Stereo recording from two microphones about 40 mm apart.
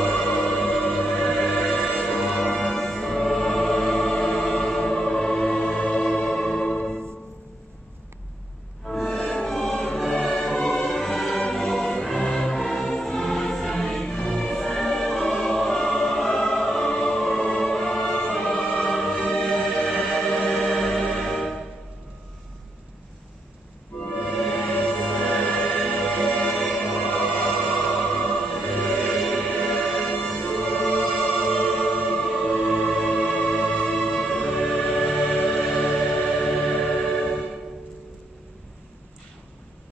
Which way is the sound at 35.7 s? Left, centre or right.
Left.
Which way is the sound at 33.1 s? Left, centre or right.
Left.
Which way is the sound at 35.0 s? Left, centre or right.
Left.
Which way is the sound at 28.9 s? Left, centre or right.
Left.